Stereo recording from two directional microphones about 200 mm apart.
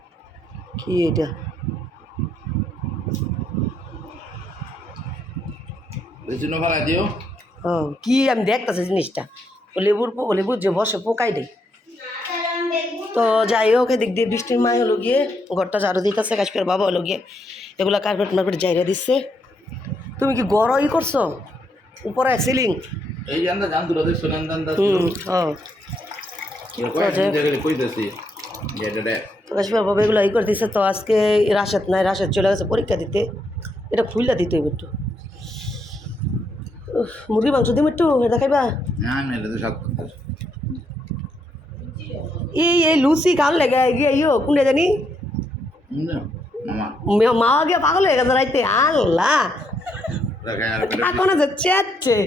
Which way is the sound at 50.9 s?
10° left (ahead or behind).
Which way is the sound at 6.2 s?
40° right (ahead or behind).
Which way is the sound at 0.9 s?
15° right (ahead or behind).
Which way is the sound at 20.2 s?
15° right (ahead or behind).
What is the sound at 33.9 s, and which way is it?
Speech, 5° right (ahead or behind).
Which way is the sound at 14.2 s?
15° left (ahead or behind).